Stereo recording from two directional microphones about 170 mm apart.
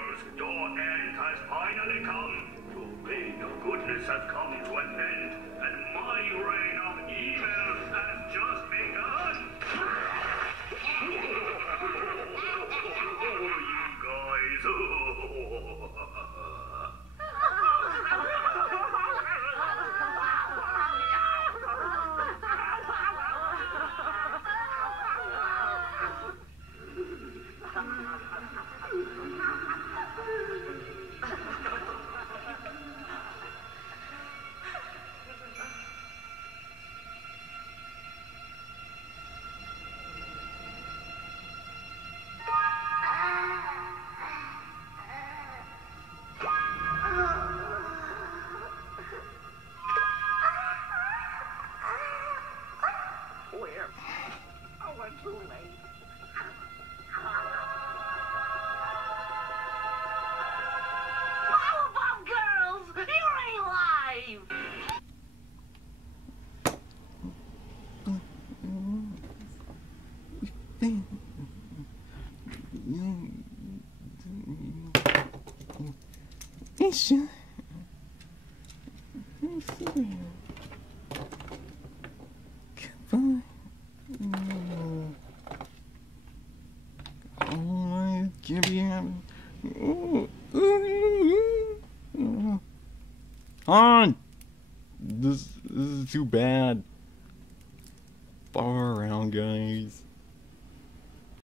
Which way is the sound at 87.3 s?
15° left (ahead or behind).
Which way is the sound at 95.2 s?
15° left (ahead or behind).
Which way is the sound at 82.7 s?
15° left (ahead or behind).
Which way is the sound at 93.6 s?
20° left (ahead or behind).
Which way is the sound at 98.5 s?
15° left (ahead or behind).